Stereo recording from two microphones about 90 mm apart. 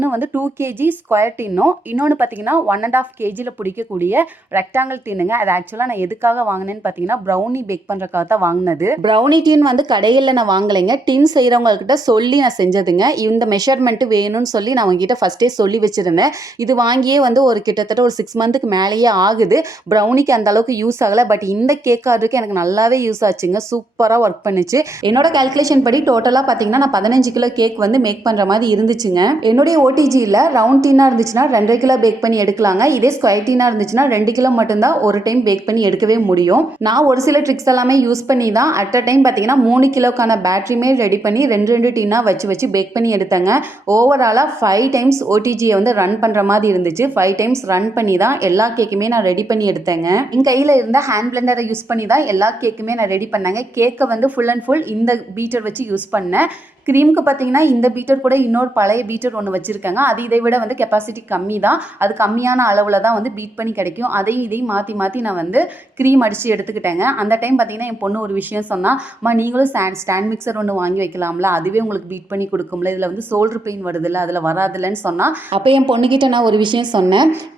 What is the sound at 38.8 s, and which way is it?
A woman's voice, 35° right (ahead or behind).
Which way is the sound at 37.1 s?
35° right (ahead or behind).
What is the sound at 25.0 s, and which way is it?
A woman's voice, 50° right (ahead or behind).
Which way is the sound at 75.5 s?
80° right.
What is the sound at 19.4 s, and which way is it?
A woman's voice, 40° right (ahead or behind).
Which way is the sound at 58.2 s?
25° right (ahead or behind).